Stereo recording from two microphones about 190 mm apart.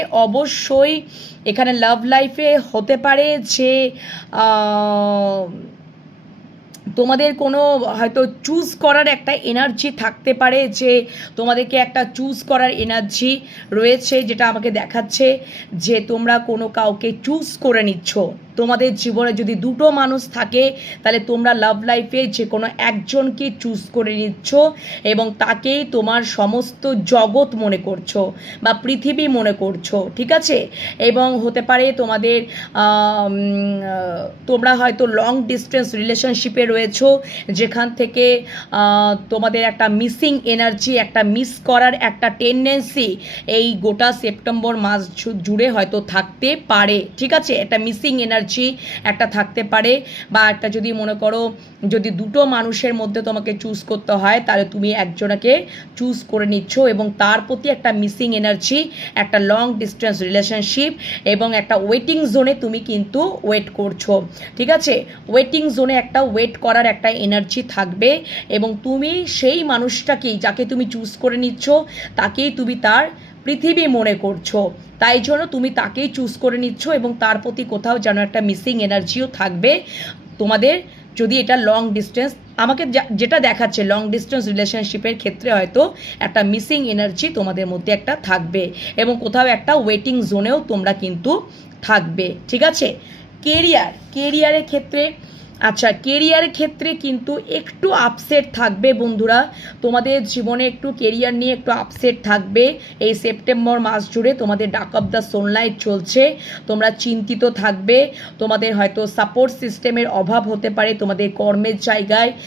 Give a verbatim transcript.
অবশ্যই এখানে লাভ লাইফে হতে পারে যে তোমাদের কোনো হয়তো চুজ করার একটা এনার্জি থাকতে পারে, যে তোমাদেরকে একটা চুজ করার এনার্জি রয়েছে, যেটা আমাকে দেখাচ্ছে যে তোমরা কোনো কাউকে চুজ করে নিচ্ছ। তোমাদের জীবনে যদি দুটো মানুষ থাকে তাহলে তোমরা লাভ লাইফে যে কোনো একজনকে চুজ করে নিচ্ছ এবং তাকেই তোমার সমস্ত জগৎ মনে করছো বা পৃথিবী মনে করছো, ঠিক আছে। এবং হতে পারে তোমাদের তোমরা হয়তো লং ডিস্টেন্স রিলেশনশিপে রয়েছো, যেখান থেকে তোমাদের একটা মিসিং এনার্জি, একটা মিস করার একটা টেন্ডেন্সি এই গোটা সেপ্টেম্বর মাস জুড়ে হয়তো থাকতে পারে, ঠিক আছে। একটা মিসিং এনার্জি একটা থাকতে পারে, বা একটা যদি মনে করো যদি দুটো মানুষের মধ্যে তোমাকে চুজ করতে হয় তাহলে তুমি একজনকে চুজ করে নিচ্ছ এবং তার প্রতি একটা মিসিং এনার্জি, একটা লং ডিস্টেন্স রিলেশনশিপ এবং একটা ওয়েটিং জোনে তুমি কিন্তু ওয়েট করছো, ঠিক আছে। ওয়েটিং জোনে একটা ওয়েট করার একটা এনার্জি থাকবে এবং তুমি সেই মানুষটাকেই, যাকে তুমি চুজ করে নিচ্ছ তাকেই তুমি তার পৃথিবী মনে করছো, তাই জন্য তুমি তাকেই চুজ করে নিচ্ছ এবং তার প্রতি কোথাও যেন একটা মিসিং এনার্জিও থাকবে তোমাদের। যদি এটা লং ডিস্টেন্স আমাকে যেটা দেখাচ্ছে, লং ডিস্টেন্স রিলেশনশিপের ক্ষেত্রে হয়তো একটা মিসিং এনার্জি তোমাদের মধ্যে একটা থাকবে এবং কোথাও একটা ওয়েটিং জোনেও তোমরা কিন্তু থাকবে, ঠিক আছে। কেরিয়ার কেরিয়ারের ক্ষেত্রে আচ্ছা কেরিয়ারের ক্ষেত্রে কিন্তু একটু আপসেট থাকবে বন্ধুরা, তোমাদের জীবনে একটু কেরিয়ার নিয়ে একটু আপসেট থাকবে এই সেপ্টেম্বর মাস জুড়ে। তোমাদের ডাক অফ দ্য সানলাইট চলছে, তোমরা চিন্তিত থাকবে, তোমাদের হয়তো সাপোর্ট সিস্টেমের অভাব হতে পারে তোমাদের কর্মের জায়গায়,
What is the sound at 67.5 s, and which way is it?
A woman's voice, 15° left (ahead or behind).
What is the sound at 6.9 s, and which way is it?
Speech, 15° left (ahead or behind).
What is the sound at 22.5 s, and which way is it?
Speech, 15° left (ahead or behind).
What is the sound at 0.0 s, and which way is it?
Speech, 15° left (ahead or behind).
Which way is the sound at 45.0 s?
15° left (ahead or behind).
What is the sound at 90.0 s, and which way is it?
A woman's voice, 20° left (ahead or behind).